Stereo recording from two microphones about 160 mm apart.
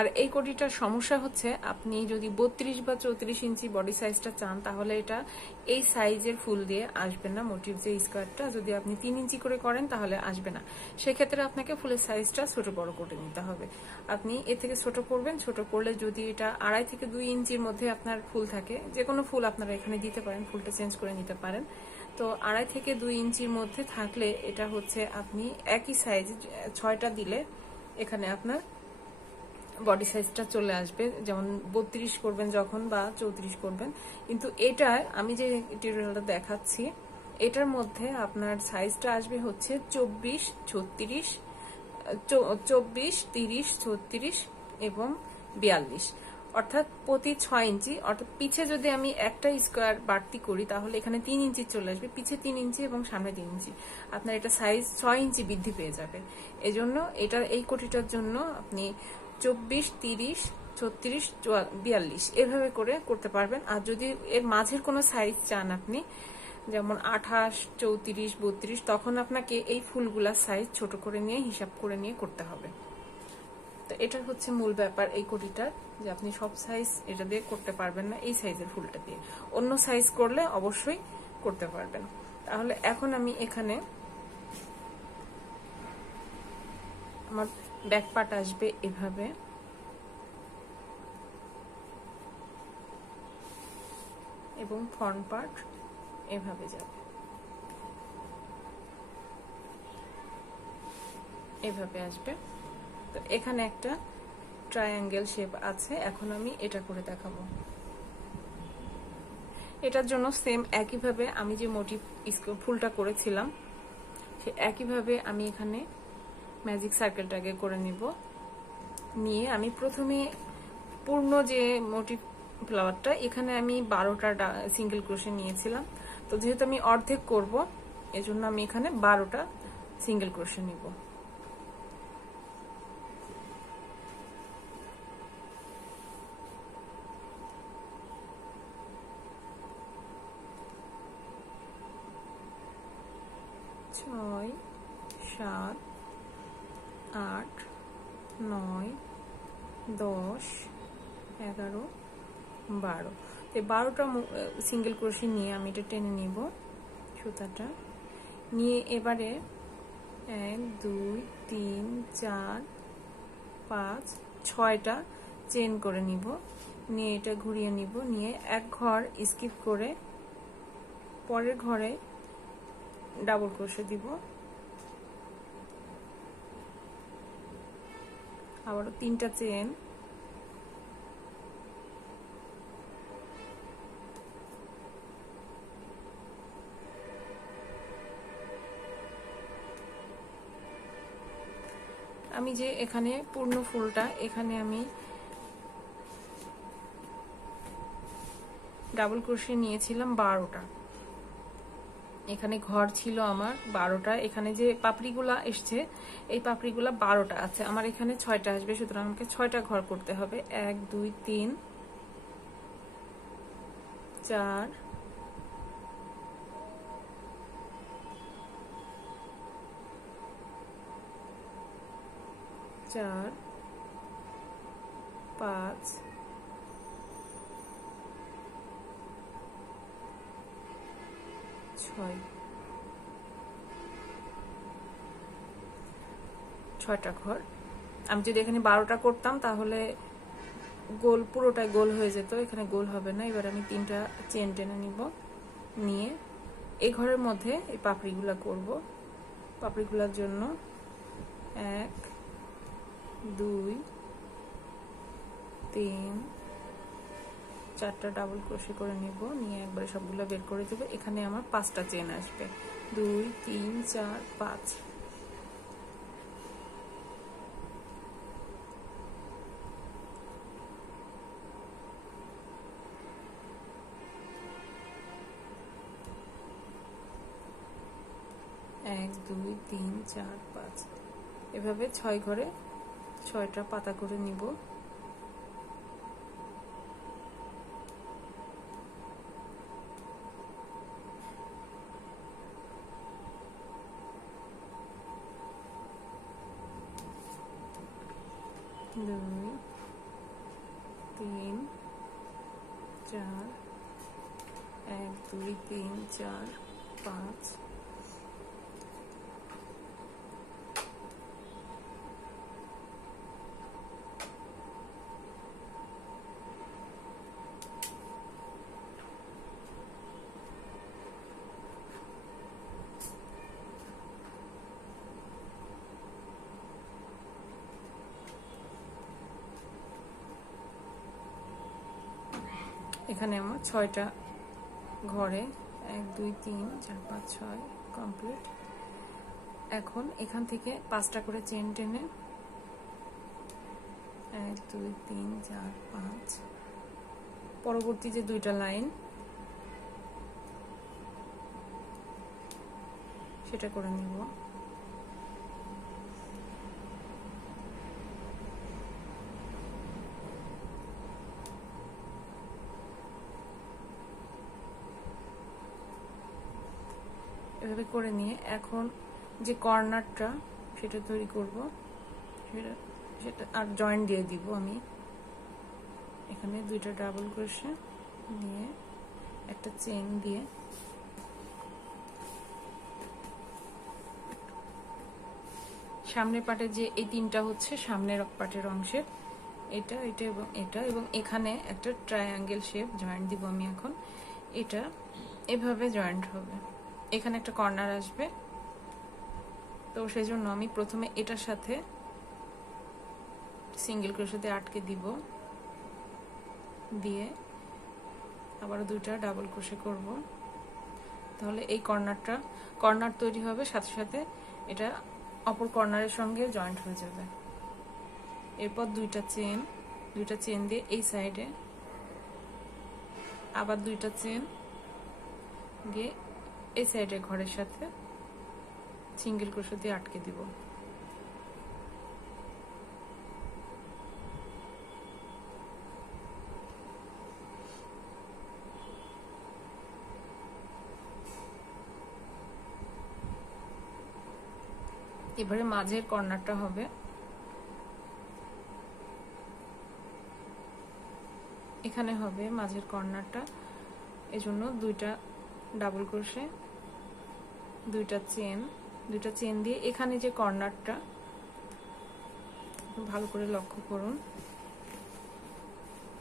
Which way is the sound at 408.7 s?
Centre (ahead or behind).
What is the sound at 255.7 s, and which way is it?
Speech, 15° left (ahead or behind).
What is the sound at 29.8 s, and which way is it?
A woman's voice, 10° left (ahead or behind).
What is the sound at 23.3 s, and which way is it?
A woman's voice, 15° left (ahead or behind).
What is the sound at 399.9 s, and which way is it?
A woman's voice, 5° right (ahead or behind).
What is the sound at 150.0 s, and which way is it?
A woman's voice, 15° left (ahead or behind).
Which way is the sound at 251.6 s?
15° left (ahead or behind).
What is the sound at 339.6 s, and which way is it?
A woman's voice, 15° left (ahead or behind).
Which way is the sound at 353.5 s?
15° left (ahead or behind).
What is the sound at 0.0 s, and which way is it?
A woman's voice, 10° left (ahead or behind).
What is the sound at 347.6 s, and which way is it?
A woman's voice, 15° left (ahead or behind).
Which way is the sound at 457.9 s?
5° left (ahead or behind).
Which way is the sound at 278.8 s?
15° left (ahead or behind).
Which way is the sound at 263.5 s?
15° left (ahead or behind).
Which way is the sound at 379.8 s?
15° left (ahead or behind).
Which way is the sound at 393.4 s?
10° right (ahead or behind).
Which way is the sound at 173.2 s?
15° left (ahead or behind).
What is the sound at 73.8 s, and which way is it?
A woman's voice, 15° left (ahead or behind).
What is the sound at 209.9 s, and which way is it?
Speech, 10° left (ahead or behind).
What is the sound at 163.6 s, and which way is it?
A woman's voice, 15° left (ahead or behind).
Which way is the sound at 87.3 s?
10° left (ahead or behind).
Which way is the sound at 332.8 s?
15° left (ahead or behind).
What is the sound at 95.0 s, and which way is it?
A woman's voice, 15° left (ahead or behind).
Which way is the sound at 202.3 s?
10° left (ahead or behind).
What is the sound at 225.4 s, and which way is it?
Speech, 10° left (ahead or behind).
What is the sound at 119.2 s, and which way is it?
A woman's voice, 10° left (ahead or behind).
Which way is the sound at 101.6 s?
10° left (ahead or behind).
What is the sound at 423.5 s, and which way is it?
A woman's voice, centre (ahead or behind).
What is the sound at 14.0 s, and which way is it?
A woman's voice, 15° left (ahead or behind).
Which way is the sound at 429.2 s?
5° left (ahead or behind).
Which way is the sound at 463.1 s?
Centre (ahead or behind).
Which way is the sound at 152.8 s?
15° left (ahead or behind).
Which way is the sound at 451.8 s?
5° left (ahead or behind).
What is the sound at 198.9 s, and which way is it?
A woman's voice, 5° left (ahead or behind).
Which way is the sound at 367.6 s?
15° left (ahead or behind).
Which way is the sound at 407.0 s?
Centre (ahead or behind).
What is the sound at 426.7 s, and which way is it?
A woman's voice, 10° left (ahead or behind).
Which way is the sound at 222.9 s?
15° left (ahead or behind).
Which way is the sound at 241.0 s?
15° left (ahead or behind).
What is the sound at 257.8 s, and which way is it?
Speech, 15° left (ahead or behind).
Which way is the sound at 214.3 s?
10° left (ahead or behind).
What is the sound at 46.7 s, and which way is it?
A woman's voice, 15° left (ahead or behind).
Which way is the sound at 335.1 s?
15° left (ahead or behind).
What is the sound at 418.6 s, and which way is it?
A woman's voice, centre (ahead or behind).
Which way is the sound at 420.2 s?
Centre (ahead or behind).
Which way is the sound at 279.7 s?
15° left (ahead or behind).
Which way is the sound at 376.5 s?
15° left (ahead or behind).